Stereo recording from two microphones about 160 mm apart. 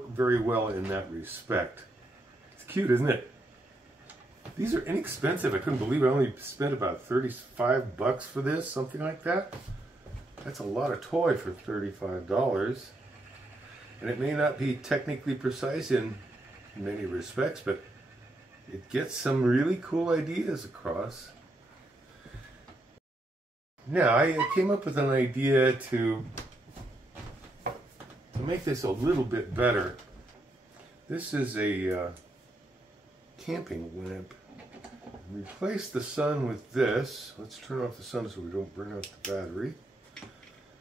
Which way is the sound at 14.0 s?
5° right (ahead or behind).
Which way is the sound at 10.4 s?
Centre (ahead or behind).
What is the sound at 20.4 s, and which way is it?
Speech, 5° right (ahead or behind).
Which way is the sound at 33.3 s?
Centre (ahead or behind).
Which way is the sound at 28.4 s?
20° right (ahead or behind).